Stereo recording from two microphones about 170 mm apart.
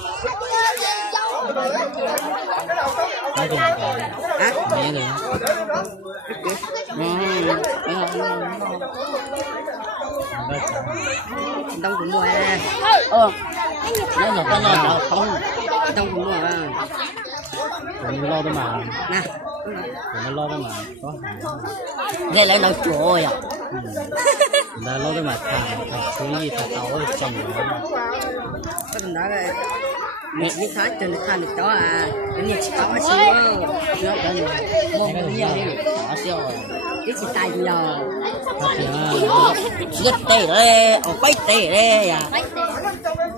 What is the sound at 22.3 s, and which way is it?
Speech, 35° right (ahead or behind).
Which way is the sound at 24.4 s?
50° right (ahead or behind).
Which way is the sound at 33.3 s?
60° right (ahead or behind).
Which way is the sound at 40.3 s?
30° right (ahead or behind).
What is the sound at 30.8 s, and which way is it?
Speech, 60° right (ahead or behind).